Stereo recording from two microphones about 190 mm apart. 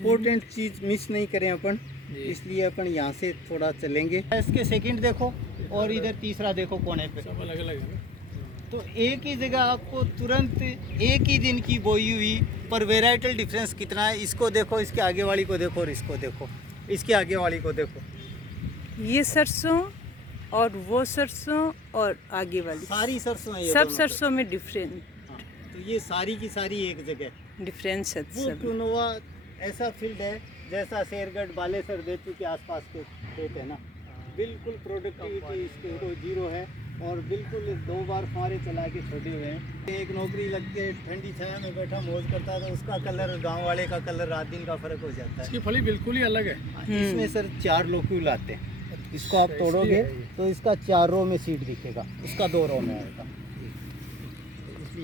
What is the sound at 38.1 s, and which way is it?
Speech, 25° left (ahead or behind).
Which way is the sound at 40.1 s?
35° left (ahead or behind).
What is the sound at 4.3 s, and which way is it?
Speech, 60° right (ahead or behind).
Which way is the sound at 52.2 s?
55° right (ahead or behind).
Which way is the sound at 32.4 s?
15° left (ahead or behind).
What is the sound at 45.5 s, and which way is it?
Speech, 50° right (ahead or behind).